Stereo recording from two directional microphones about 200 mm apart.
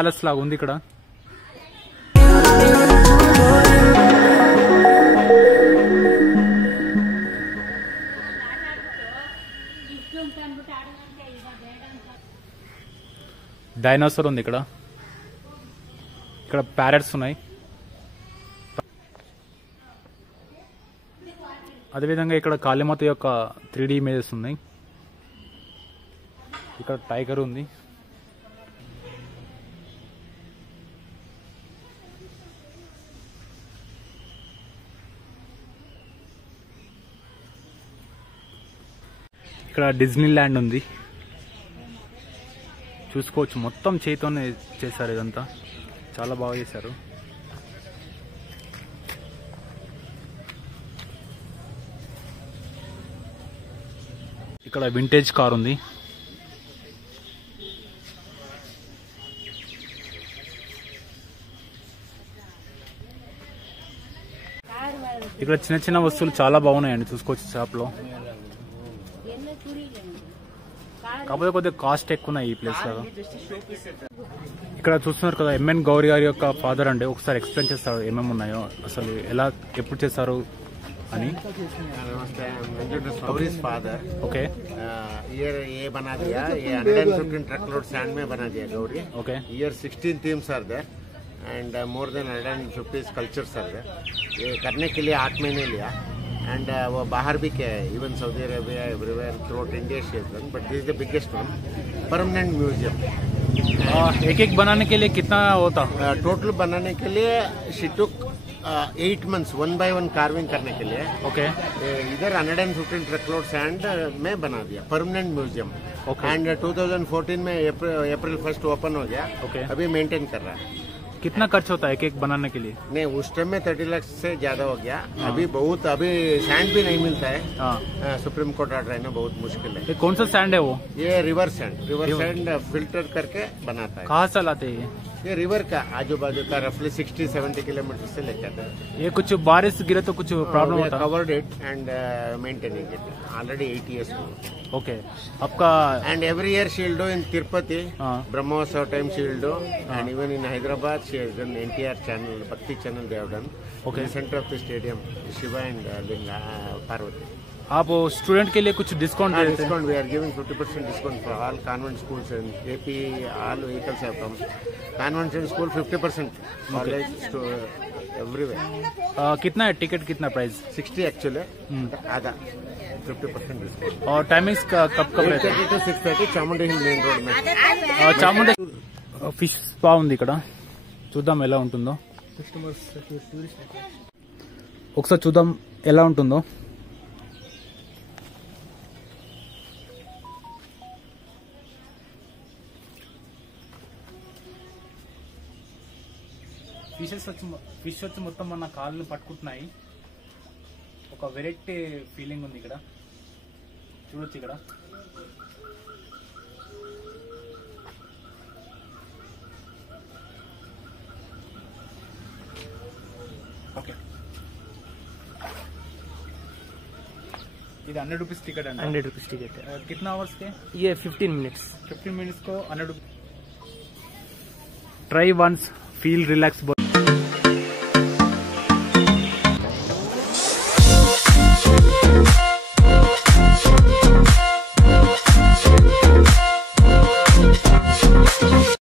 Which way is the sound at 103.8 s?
5° left (ahead or behind).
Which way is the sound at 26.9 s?
5° left (ahead or behind).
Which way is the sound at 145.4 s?
Centre (ahead or behind).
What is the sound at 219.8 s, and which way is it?
Speech, centre (ahead or behind).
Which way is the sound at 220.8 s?
10° right (ahead or behind).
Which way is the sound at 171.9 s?
15° right (ahead or behind).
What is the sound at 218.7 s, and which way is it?
Speech, 10° right (ahead or behind).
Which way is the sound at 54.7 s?
10° left (ahead or behind).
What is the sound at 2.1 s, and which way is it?
Music, centre (ahead or behind).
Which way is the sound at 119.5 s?
Centre (ahead or behind).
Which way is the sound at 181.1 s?
25° left (ahead or behind).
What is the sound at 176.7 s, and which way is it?
Speech, 55° left (ahead or behind).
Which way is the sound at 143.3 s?
5° right (ahead or behind).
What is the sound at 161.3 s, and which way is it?
Speech, centre (ahead or behind).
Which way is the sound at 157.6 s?
Centre (ahead or behind).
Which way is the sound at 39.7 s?
10° left (ahead or behind).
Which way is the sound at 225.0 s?
10° left (ahead or behind).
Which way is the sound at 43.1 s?
10° left (ahead or behind).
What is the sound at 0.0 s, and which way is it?
Speech, 10° left (ahead or behind).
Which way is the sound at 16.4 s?
Centre (ahead or behind).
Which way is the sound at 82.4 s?
5° left (ahead or behind).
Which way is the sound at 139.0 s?
5° left (ahead or behind).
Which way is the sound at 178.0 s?
Centre (ahead or behind).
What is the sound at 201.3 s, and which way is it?
Speech, 10° left (ahead or behind).